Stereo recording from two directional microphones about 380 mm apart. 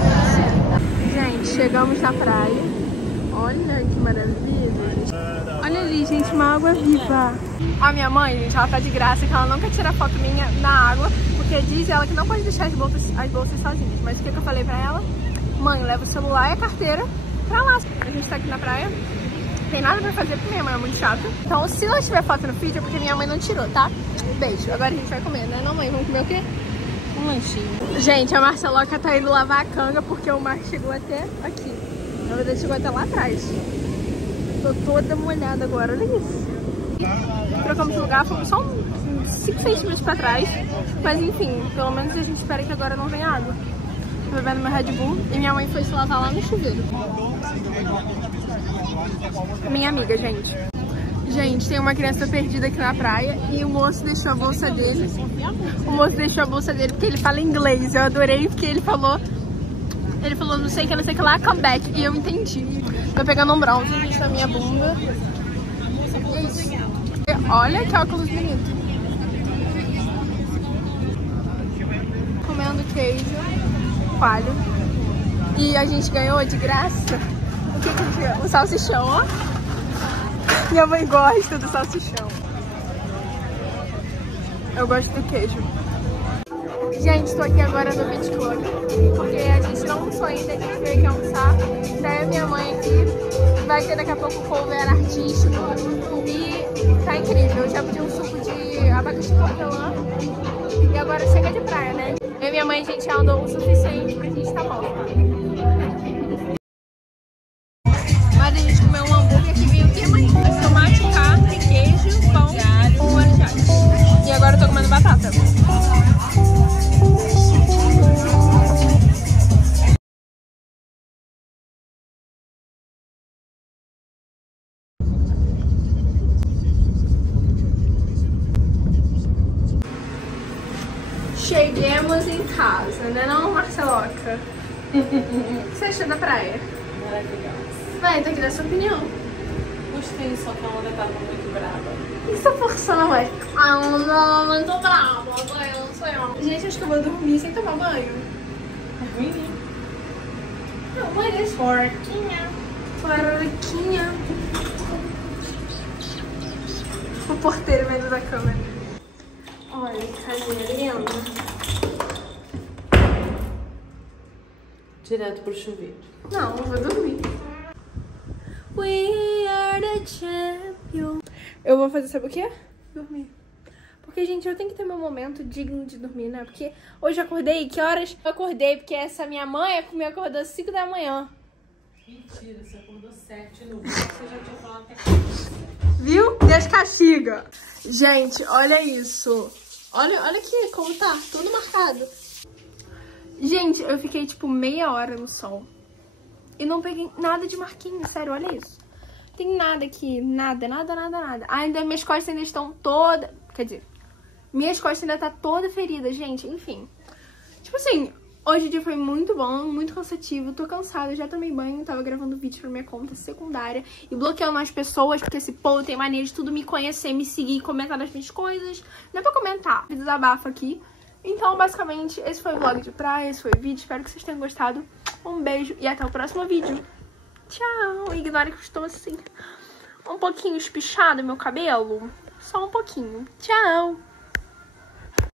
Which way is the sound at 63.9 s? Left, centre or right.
Left.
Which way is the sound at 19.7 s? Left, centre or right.
Centre.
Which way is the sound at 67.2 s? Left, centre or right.
Centre.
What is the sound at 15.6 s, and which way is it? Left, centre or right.
Speech, centre.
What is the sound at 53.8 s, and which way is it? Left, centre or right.
Speech, centre.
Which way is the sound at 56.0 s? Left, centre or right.
Centre.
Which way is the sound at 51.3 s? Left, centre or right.
Centre.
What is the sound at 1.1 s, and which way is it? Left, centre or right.
Vehicle, centre.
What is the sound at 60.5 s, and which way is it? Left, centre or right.
Speech, centre.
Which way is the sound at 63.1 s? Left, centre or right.
Centre.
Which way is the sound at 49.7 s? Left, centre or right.
Centre.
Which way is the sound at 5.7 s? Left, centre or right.
Centre.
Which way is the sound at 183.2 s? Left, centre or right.
Centre.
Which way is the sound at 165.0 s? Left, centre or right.
Centre.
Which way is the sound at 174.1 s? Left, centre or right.
Centre.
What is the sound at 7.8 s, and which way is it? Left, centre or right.
Speech, centre.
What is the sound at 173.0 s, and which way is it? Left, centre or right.
A woman's voice, centre.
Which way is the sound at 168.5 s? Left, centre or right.
Centre.